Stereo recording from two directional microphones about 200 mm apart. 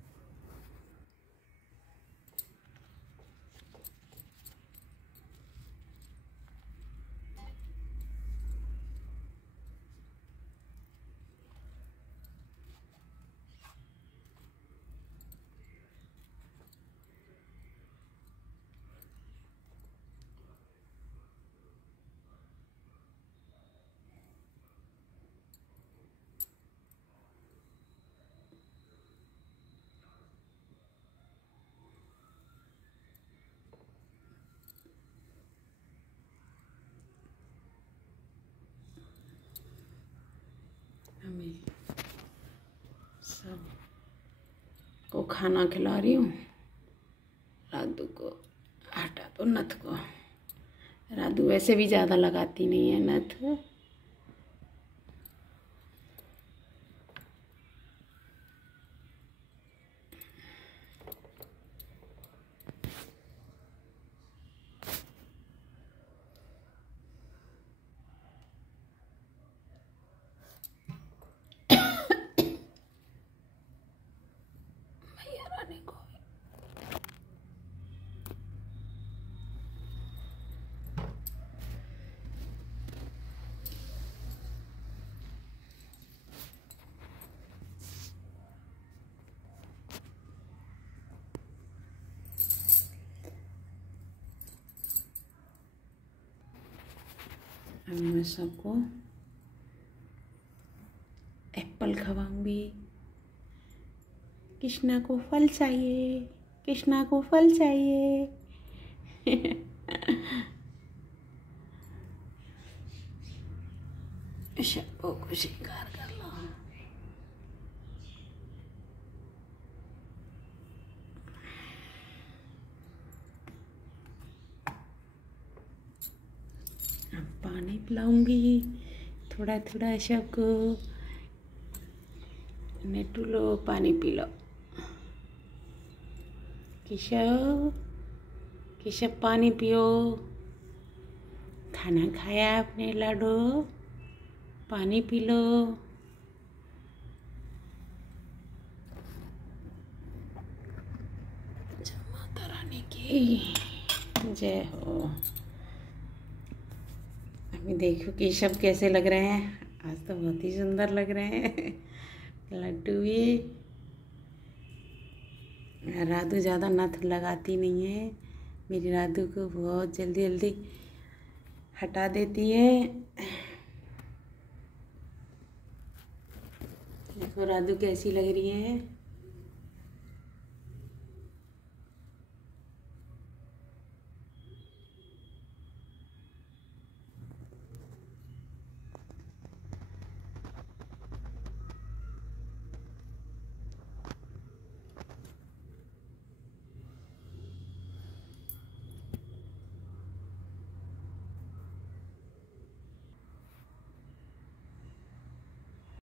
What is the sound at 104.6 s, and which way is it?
Speech, 5° left (ahead or behind).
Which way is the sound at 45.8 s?
15° left (ahead or behind).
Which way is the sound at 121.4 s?
5° left (ahead or behind).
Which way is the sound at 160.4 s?
Centre (ahead or behind).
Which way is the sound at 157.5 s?
Centre (ahead or behind).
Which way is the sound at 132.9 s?
20° right (ahead or behind).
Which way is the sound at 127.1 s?
Centre (ahead or behind).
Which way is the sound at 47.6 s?
15° left (ahead or behind).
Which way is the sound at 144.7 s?
5° right (ahead or behind).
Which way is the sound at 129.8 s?
5° right (ahead or behind).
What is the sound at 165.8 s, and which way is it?
Speech, 5° right (ahead or behind).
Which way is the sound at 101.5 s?
Centre (ahead or behind).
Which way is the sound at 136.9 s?
10° right (ahead or behind).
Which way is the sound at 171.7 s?
Centre (ahead or behind).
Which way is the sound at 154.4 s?
Centre (ahead or behind).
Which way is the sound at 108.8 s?
10° left (ahead or behind).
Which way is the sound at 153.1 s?
Centre (ahead or behind).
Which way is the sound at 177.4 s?
35° right (ahead or behind).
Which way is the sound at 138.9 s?
5° right (ahead or behind).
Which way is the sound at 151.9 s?
5° right (ahead or behind).